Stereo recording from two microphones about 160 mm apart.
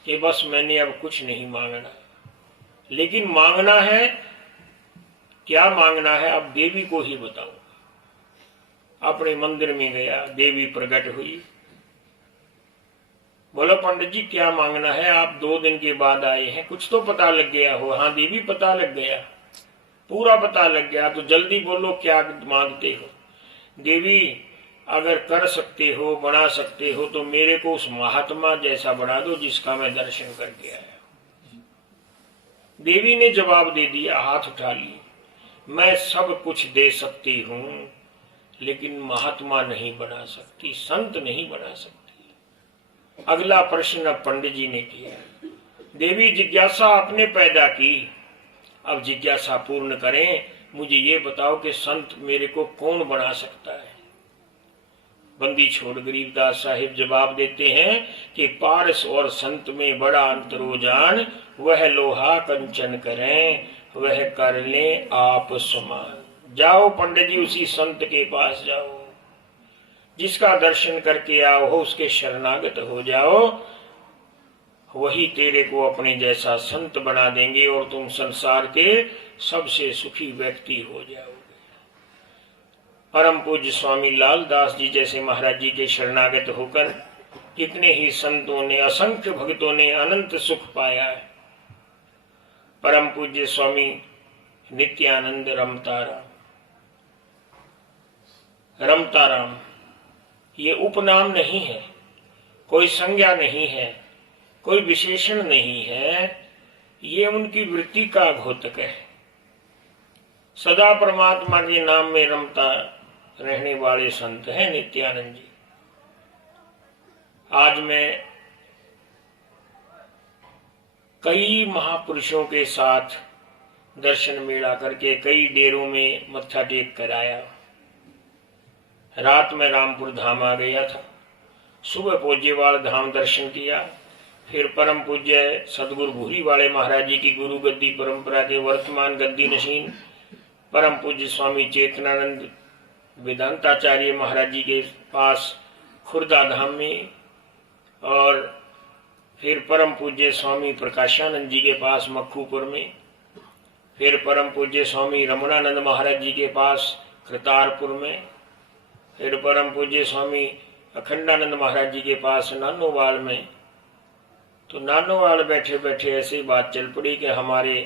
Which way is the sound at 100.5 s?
35° right (ahead or behind).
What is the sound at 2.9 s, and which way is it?
A man's voice, 35° right (ahead or behind).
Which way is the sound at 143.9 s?
35° right (ahead or behind).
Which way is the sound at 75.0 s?
35° right (ahead or behind).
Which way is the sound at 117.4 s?
35° right (ahead or behind).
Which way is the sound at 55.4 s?
35° right (ahead or behind).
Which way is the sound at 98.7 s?
35° right (ahead or behind).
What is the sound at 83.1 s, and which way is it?
A man's voice, 35° right (ahead or behind).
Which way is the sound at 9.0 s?
35° right (ahead or behind).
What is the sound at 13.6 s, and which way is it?
A man's voice, 35° right (ahead or behind).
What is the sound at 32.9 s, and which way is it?
A man's voice, 35° right (ahead or behind).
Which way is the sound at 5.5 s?
35° right (ahead or behind).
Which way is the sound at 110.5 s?
35° right (ahead or behind).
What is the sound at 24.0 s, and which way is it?
A man's voice, 35° right (ahead or behind).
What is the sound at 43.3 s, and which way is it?
A man's voice, 35° right (ahead or behind).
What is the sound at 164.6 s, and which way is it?
A man's voice, 35° right (ahead or behind).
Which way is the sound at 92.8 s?
35° right (ahead or behind).